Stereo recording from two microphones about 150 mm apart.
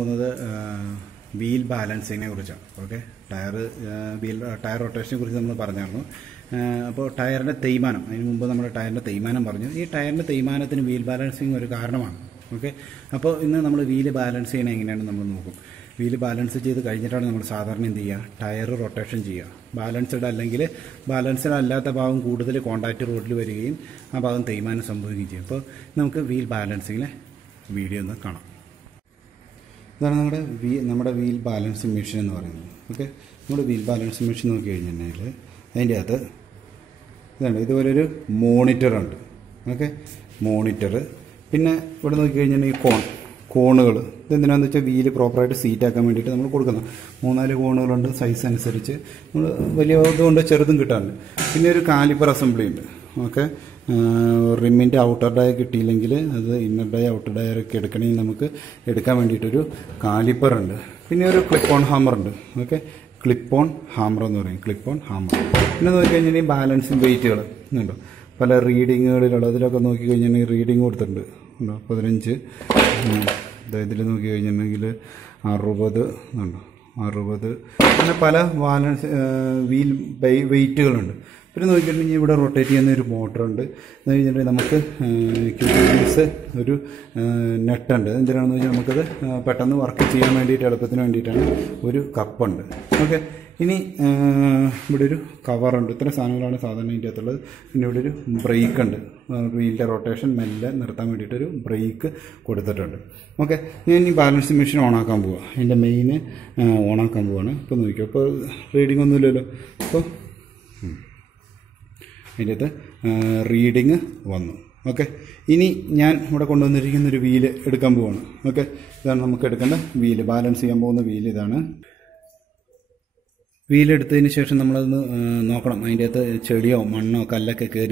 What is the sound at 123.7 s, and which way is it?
Mantra, 5° left (ahead or behind).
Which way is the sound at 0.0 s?
10° left (ahead or behind).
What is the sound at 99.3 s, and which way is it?
Mantra, 5° left (ahead or behind).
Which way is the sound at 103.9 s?
20° left (ahead or behind).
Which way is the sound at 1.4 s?
5° left (ahead or behind).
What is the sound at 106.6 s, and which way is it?
Speech, 10° left (ahead or behind).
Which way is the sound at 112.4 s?
5° left (ahead or behind).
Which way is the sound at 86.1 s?
5° right (ahead or behind).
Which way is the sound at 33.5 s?
5° right (ahead or behind).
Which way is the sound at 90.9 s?
5° left (ahead or behind).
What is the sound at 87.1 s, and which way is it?
Mantra, 10° left (ahead or behind).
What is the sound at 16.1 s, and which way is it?
A man's voice, 5° left (ahead or behind).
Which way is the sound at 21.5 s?
5° left (ahead or behind).